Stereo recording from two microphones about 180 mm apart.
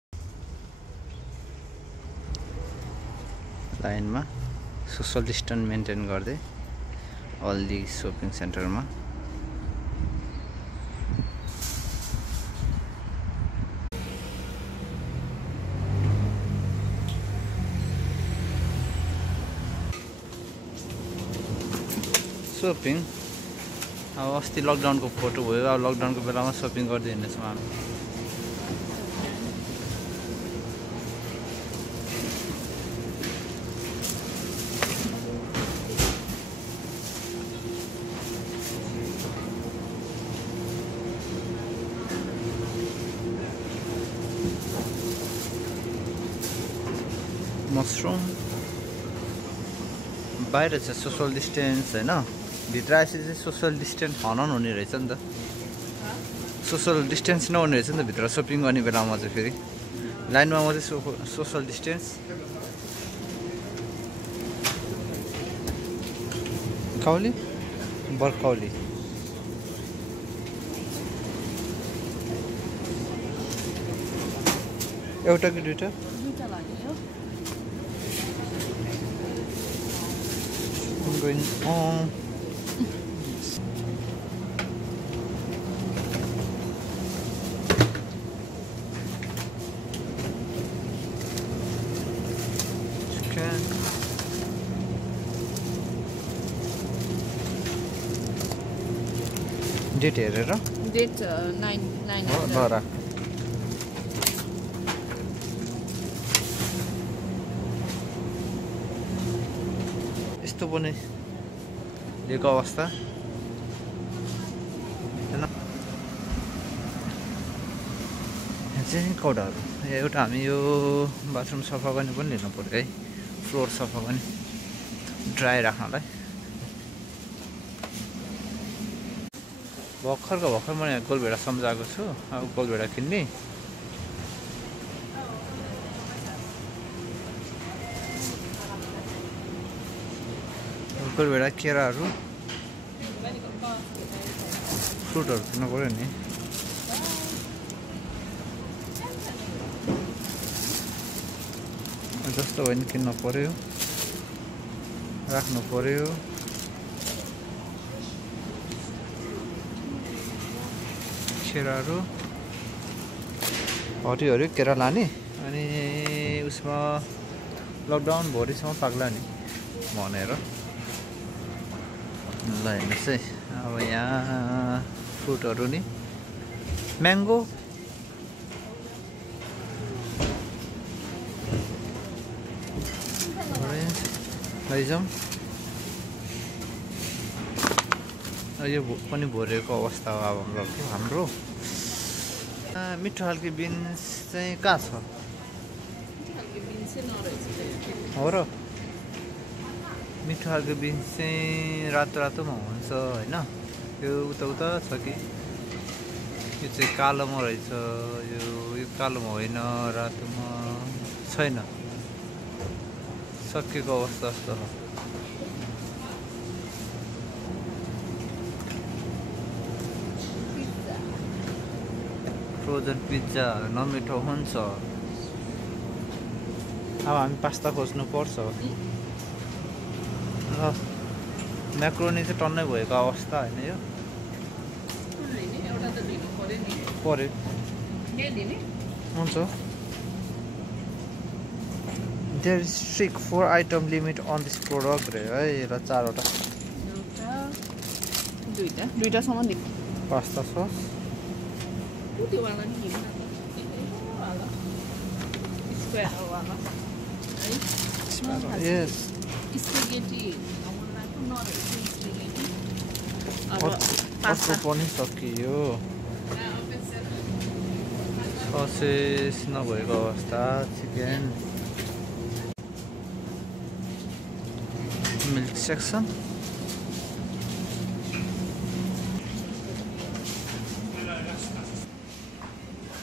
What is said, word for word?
लाइनमा social distance maintain गर्दै अल्दी shopping सेन्टरमा शपिङ अब अस्ति लकडाउनको फोटो भयो। अब लकडाउनको बेलामा शपिङ गर्दै हिँड्नेछौँ हामी। मसरुम बाहिर चाहिँ सोशल डिस्टेन्स हैन, भित्र आएपछि चाहिँ सोशल डिस्टेन्स हनन हुने रहेछ नि त। सोशल डिस्टेन्स नहुने रहेछ नि त भित्र शपिङ गर्ने बेलामा चाहिँ। फेरि लाइनमा मात्रै सो सोशल डिस्टेन्स। काउली बर्काउली एउटा कि दुईटा दुईटा लाग्यो। Going on. Chicken. Date हेरेर? Date nine nine. Oh, ल यस्तो पनि दिएको अवस्था हैन। यहाँ चाहिँ कौडाहरू एउटा हामी यो बाथरुम सफा गर्ने पनि लिनु पर्यो है, फ्लोर सफा गर्ने ड्राई राख्नलाई। भर्खरको भर्खर म यहाँ गोलभेडा सम्झाएको छु। अब गोलभेडा किन्ने गोलभेडा केराहरू फ्रुटहरू किन्नु पर्यो नि। जस्तो भयो नि किन्नु पर्यो, राख्नु पर्यो। केराहरू हरियो हरियो केरा लाने अनि उसमा लकडाउन भोलिसम्म पाग्ला नि भनेर ल हेर्नुहोस् है। अब यहाँ फ्रुटहरू नि म्याङ्गो लैजाउँ। यो पनि भरिएको अवस्था हो अब हाम्रो। मिठो खालको बिन्स चाहिँ कहाँ छ हो र? मिठो खालको बिन्स चाहिँ रातो रातोमा हुन्छ होइन। यो उता उता छ कि यो चाहिँ कालोमा रहेछ। यो यो कालोमा होइन, रातोमा छैन, सकिएको अवस्था जस्तो छ। फ्रोजन पिज्जा नमिठो हुन्छ। अब हामी पास्ता खोज्नु पर्छ। म्याक्रोनी चाहिँ टन्नै भएको अवस्था होइन यो पऱ्यो। हुन्छ there is strict four item limit on this product रे है। र चारवटा दुईटा दुईटासम्म पास्ता सस yes spaghetti अर्को पनि सकियो। ससेस नभएको अवस्था। Chicken milk section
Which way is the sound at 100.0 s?
5° left (ahead or behind).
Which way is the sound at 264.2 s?
5° right (ahead or behind).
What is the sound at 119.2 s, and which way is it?
Speech, 10° right (ahead or behind).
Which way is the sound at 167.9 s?
20° left (ahead or behind).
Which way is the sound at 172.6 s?
5° left (ahead or behind).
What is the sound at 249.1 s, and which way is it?
Speech, 10° right (ahead or behind).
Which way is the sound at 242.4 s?
5° left (ahead or behind).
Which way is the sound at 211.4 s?
Centre (ahead or behind).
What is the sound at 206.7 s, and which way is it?
Speech, centre (ahead or behind).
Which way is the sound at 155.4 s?
10° right (ahead or behind).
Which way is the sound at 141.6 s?
5° right (ahead or behind).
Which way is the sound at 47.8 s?
5° right (ahead or behind).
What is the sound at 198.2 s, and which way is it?
Speech, 15° left (ahead or behind).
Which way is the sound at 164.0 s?
Centre (ahead or behind).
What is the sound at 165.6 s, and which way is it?
Mantra, centre (ahead or behind).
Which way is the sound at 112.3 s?
5° right (ahead or behind).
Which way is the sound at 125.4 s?
5° left (ahead or behind).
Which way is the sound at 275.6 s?
Centre (ahead or behind).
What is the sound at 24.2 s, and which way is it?
Speech, centre (ahead or behind).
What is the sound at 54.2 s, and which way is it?
Speech, 5° right (ahead or behind).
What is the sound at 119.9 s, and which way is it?
Speech, 5° left (ahead or behind).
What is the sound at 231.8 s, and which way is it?
Speech, 5° left (ahead or behind).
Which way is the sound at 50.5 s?
Centre (ahead or behind).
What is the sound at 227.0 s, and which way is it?
Speech, 5° right (ahead or behind).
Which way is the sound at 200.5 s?
10° left (ahead or behind).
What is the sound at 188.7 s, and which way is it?
Speech, centre (ahead or behind).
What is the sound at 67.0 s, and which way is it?
Speech, centre (ahead or behind).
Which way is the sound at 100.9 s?
25° left (ahead or behind).